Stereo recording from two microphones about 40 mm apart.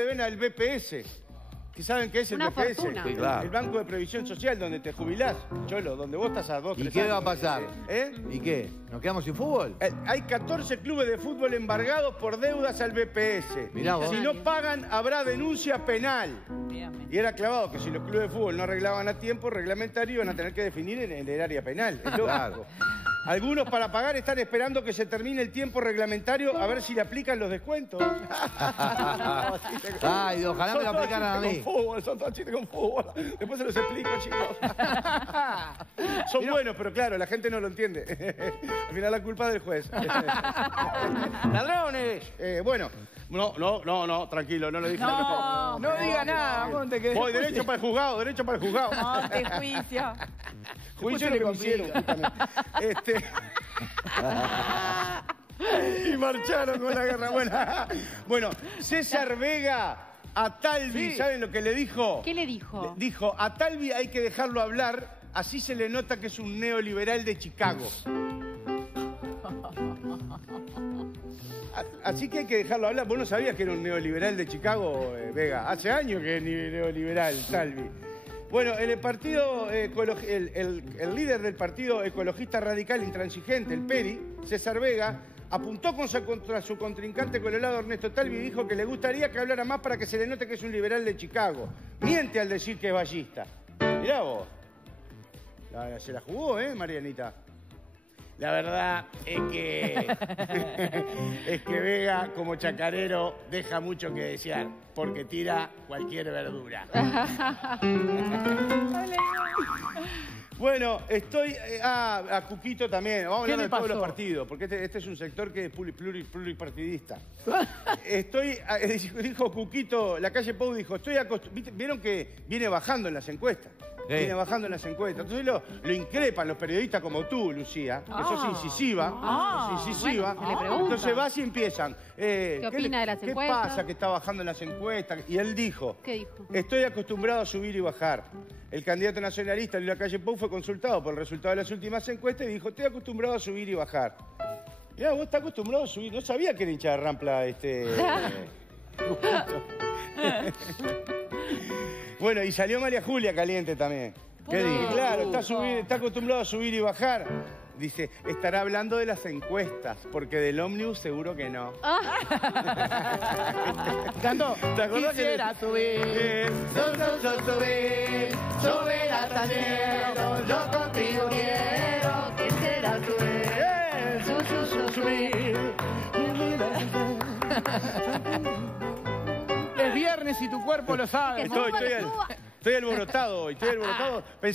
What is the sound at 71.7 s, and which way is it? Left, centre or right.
A man's voice, left.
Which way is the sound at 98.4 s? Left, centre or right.
Left.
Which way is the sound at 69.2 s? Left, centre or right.
Left.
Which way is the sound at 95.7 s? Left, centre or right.
Left.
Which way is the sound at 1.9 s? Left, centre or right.
Left.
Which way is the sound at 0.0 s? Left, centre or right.
Left.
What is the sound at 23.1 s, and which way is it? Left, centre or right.
Speech, left.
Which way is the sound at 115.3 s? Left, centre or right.
Left.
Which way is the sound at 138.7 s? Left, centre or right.
Left.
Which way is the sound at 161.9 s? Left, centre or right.
Left.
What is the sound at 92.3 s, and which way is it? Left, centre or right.
Speech, left.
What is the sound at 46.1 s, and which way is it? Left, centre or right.
A man's voice, left.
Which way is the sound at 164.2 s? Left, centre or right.
Left.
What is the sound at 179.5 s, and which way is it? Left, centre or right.
Speech, left.